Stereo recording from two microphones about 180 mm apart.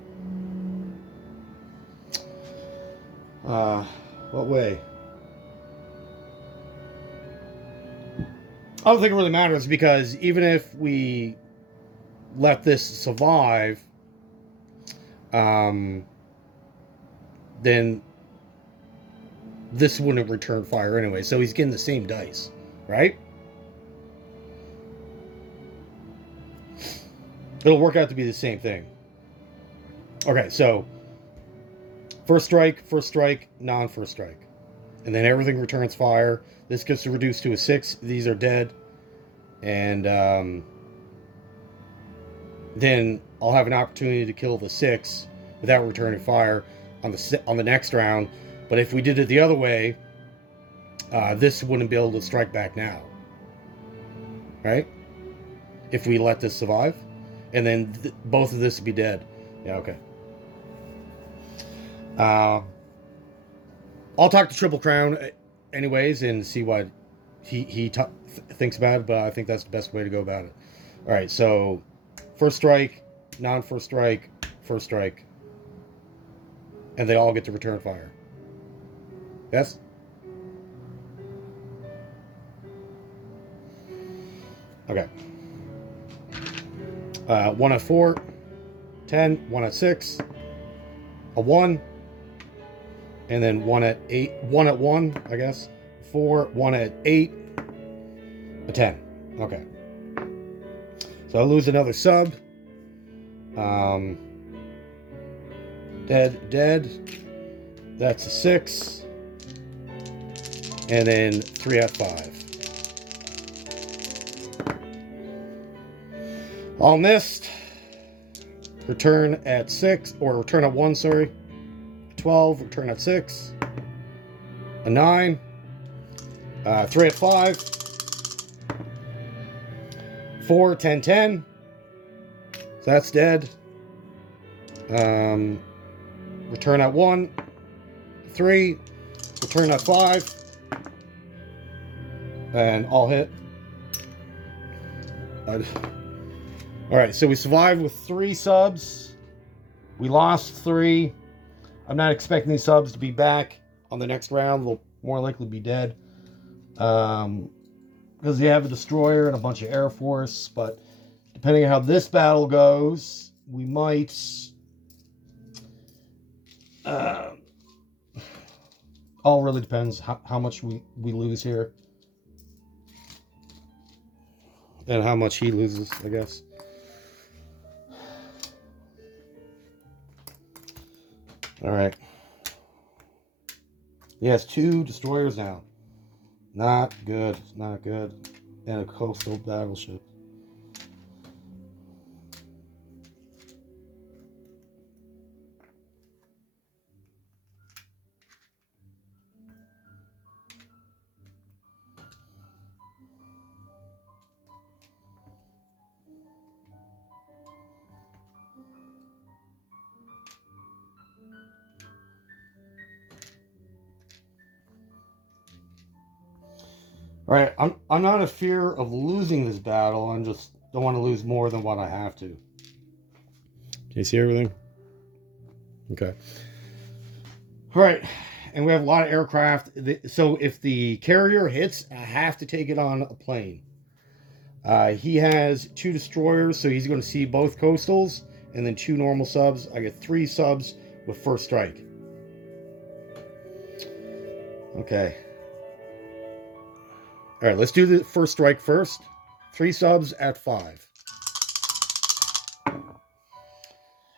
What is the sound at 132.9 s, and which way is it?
Speech, 60° right (ahead or behind).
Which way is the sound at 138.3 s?
60° right (ahead or behind).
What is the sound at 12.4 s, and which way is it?
Speech, 60° right (ahead or behind).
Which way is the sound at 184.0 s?
40° right (ahead or behind).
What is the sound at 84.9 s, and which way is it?
Speech, 50° right (ahead or behind).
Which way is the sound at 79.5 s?
60° right (ahead or behind).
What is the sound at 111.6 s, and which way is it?
Speech, 75° right (ahead or behind).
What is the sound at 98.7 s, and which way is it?
Speech, 50° right (ahead or behind).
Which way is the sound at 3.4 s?
35° right (ahead or behind).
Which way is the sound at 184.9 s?
35° right (ahead or behind).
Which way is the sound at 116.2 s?
40° right (ahead or behind).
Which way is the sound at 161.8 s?
40° left (ahead or behind).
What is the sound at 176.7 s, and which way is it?
Music, 65° right (ahead or behind).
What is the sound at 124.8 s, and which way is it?
Speech, 55° right (ahead or behind).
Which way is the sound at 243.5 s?
55° right (ahead or behind).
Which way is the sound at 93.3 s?
55° right (ahead or behind).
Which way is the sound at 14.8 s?
60° right (ahead or behind).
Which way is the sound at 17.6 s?
60° right (ahead or behind).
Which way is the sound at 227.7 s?
40° right (ahead or behind).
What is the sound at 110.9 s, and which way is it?
Speech, 65° right (ahead or behind).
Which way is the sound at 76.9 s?
60° right (ahead or behind).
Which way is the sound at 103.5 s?
50° right (ahead or behind).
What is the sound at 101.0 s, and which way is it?
Speech, 50° right (ahead or behind).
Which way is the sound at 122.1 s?
55° right (ahead or behind).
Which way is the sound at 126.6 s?
55° right (ahead or behind).